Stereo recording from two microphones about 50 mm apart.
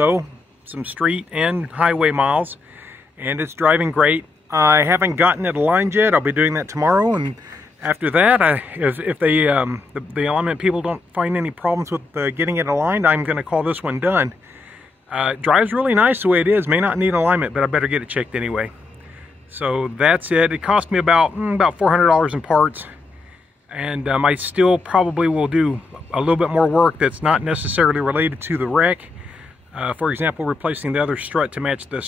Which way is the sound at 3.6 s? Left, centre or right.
Right.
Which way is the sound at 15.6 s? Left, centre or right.
Right.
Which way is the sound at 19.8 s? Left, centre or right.
Centre.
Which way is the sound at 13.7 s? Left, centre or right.
Right.